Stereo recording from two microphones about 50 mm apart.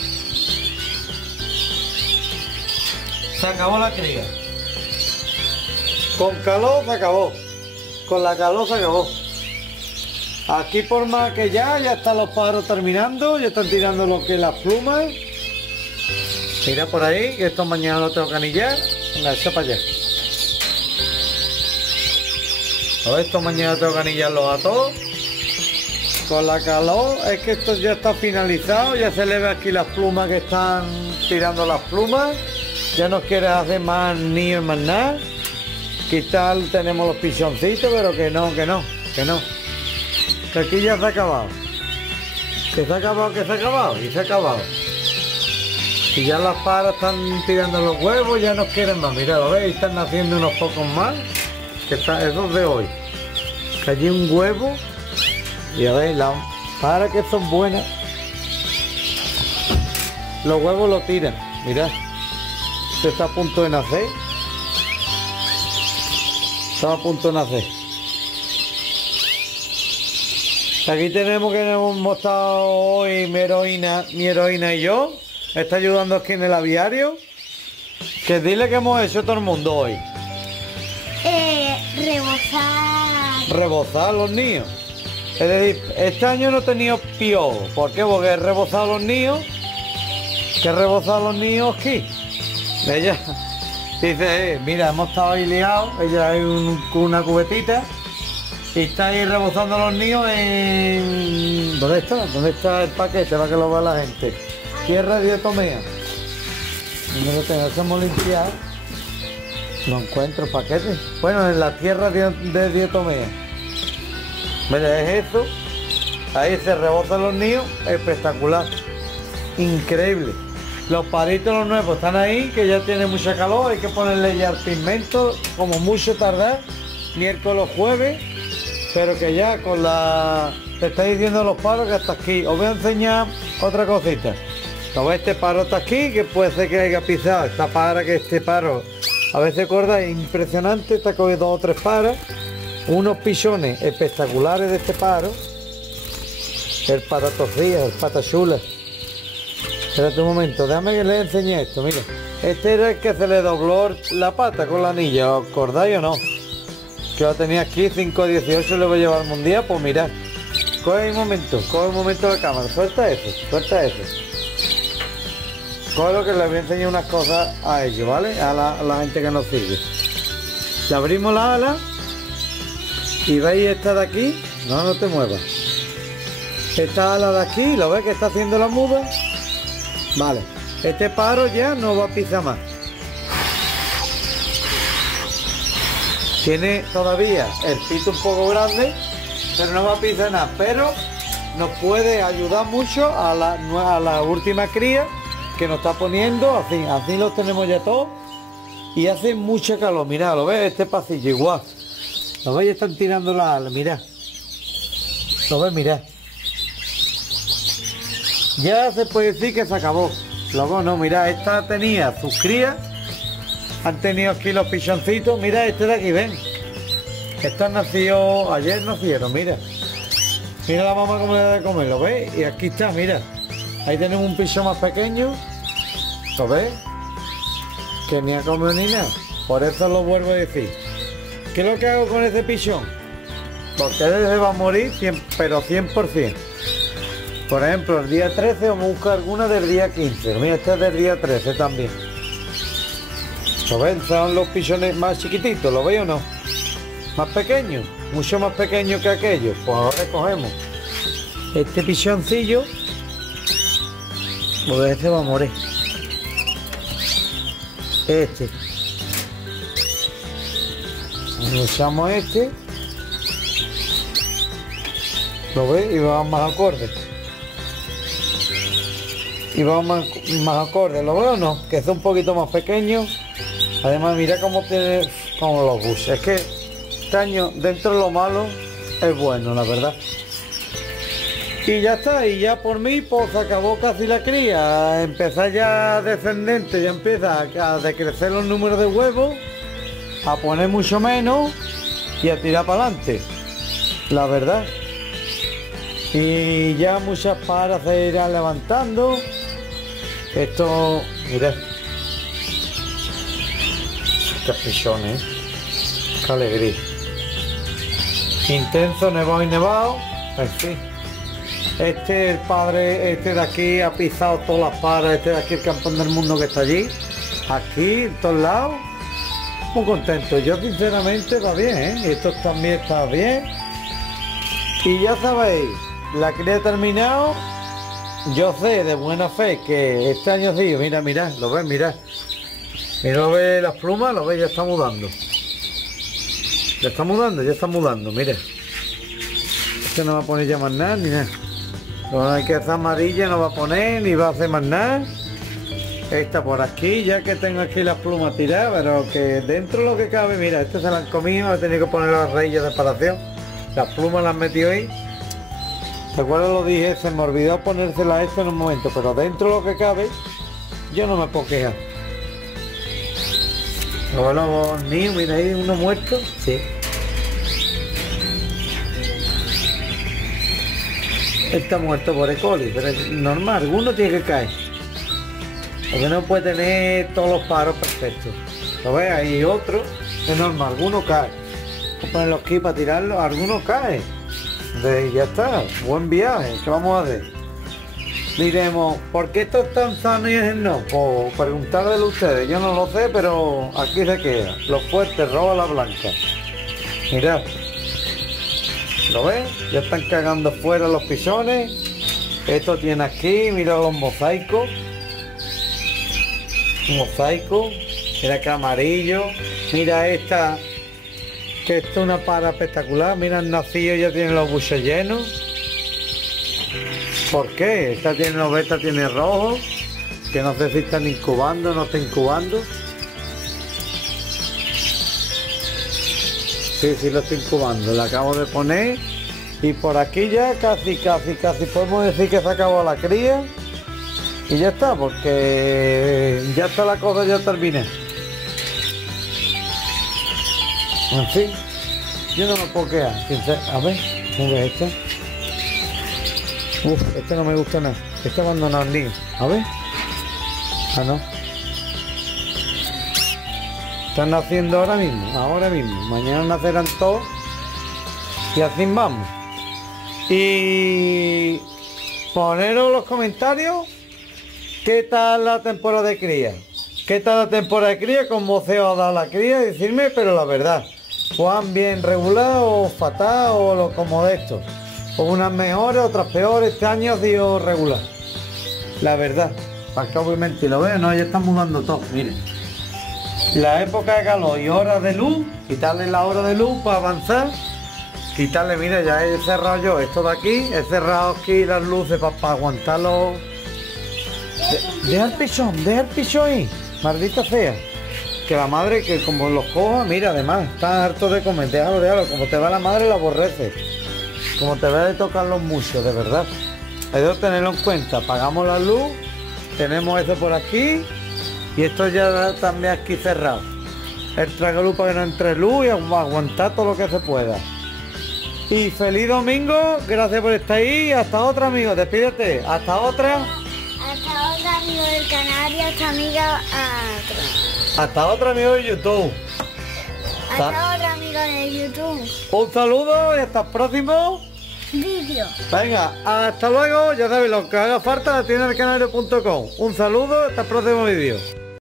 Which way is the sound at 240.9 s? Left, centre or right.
Left.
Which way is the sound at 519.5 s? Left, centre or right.
Left.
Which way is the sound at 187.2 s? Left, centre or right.
Right.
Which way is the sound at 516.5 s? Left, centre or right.
Left.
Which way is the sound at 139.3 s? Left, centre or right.
Left.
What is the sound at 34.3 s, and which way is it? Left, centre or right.
Speech, centre.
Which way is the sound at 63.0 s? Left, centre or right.
Centre.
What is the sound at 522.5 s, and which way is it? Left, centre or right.
Speech, left.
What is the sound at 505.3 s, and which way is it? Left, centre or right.
Speech, right.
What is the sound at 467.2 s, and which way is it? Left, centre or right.
A man's voice, left.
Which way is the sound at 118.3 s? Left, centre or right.
Right.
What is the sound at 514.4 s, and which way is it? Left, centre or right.
Speech, left.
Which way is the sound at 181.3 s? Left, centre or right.
Right.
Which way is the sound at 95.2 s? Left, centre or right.
Right.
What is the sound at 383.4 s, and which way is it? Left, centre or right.
Speech, centre.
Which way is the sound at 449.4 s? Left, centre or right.
Left.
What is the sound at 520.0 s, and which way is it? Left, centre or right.
Speech, left.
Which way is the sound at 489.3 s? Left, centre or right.
Right.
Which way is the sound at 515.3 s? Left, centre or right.
Left.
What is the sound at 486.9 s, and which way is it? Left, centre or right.
Speech, centre.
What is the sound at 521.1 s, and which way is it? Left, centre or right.
Speech, left.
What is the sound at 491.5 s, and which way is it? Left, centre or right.
Speech, left.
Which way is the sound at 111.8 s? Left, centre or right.
Right.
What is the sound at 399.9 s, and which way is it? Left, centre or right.
Speech, centre.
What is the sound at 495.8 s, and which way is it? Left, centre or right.
Speech, left.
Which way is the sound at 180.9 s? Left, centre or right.
Right.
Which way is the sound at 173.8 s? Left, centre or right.
Right.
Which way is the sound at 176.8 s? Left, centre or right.
Right.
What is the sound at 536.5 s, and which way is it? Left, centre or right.
Speech, centre.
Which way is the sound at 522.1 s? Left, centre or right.
Left.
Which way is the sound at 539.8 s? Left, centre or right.
Left.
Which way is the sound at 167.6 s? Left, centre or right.
Right.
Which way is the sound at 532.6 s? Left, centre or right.
Centre.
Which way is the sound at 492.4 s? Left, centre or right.
Left.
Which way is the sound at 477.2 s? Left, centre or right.
Left.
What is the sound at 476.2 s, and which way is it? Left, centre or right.
Speech, left.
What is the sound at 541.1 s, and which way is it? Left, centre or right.
Speech, centre.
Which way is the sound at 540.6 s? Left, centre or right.
Centre.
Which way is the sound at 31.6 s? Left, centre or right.
Centre.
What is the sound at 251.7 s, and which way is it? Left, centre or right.
Speech, centre.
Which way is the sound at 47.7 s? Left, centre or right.
Centre.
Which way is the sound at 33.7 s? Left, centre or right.
Right.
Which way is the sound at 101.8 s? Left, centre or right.
Right.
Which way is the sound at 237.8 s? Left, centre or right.
Left.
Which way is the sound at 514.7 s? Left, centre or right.
Left.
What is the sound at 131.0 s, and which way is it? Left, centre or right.
Speech, left.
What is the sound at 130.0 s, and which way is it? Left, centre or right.
Music, left.